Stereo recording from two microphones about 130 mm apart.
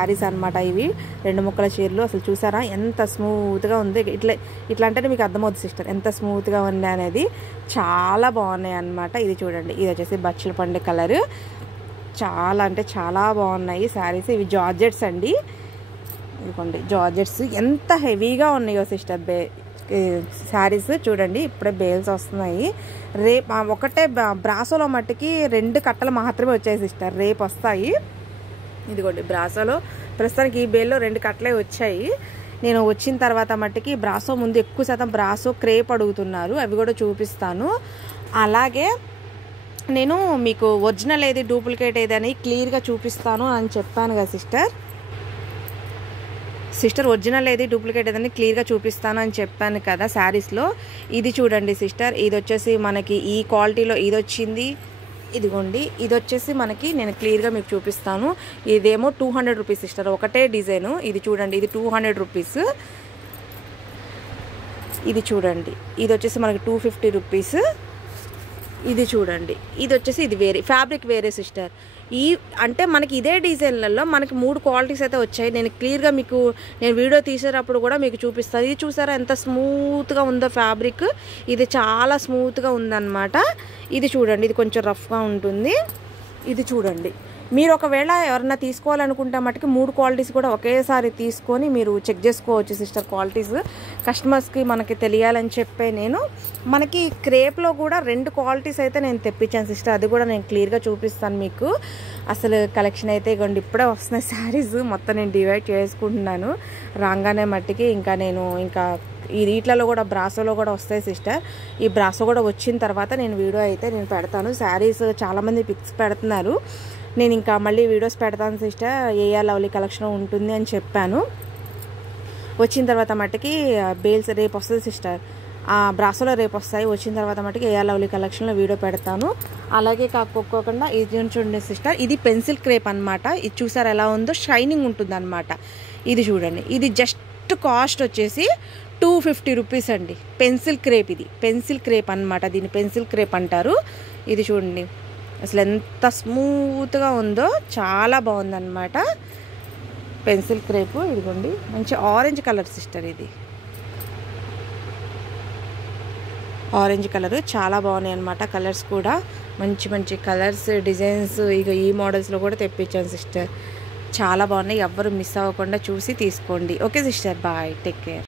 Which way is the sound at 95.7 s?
20° right (ahead or behind).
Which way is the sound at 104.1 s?
20° right (ahead or behind).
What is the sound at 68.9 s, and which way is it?
Speech, 20° right (ahead or behind).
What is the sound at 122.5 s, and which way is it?
A woman's voice, 10° right (ahead or behind).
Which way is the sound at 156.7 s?
5° right (ahead or behind).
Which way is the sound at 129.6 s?
30° right (ahead or behind).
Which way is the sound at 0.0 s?
15° right (ahead or behind).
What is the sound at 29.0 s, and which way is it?
A woman's voice, 15° right (ahead or behind).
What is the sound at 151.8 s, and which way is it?
Speech, 25° right (ahead or behind).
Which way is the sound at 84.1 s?
5° left (ahead or behind).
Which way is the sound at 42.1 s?
5° right (ahead or behind).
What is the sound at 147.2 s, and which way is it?
Speech, 5° right (ahead or behind).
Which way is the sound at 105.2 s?
15° right (ahead or behind).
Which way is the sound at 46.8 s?
10° right (ahead or behind).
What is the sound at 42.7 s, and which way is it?
A woman's voice, 20° right (ahead or behind).